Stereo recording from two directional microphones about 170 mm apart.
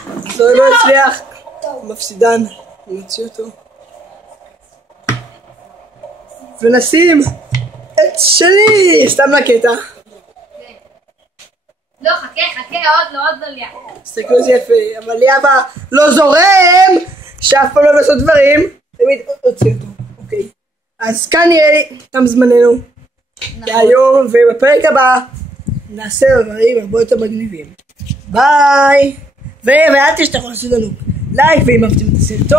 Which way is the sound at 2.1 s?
Centre (ahead or behind).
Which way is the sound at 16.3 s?
20° right (ahead or behind).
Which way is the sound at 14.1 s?
15° right (ahead or behind).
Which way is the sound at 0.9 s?
25° right (ahead or behind).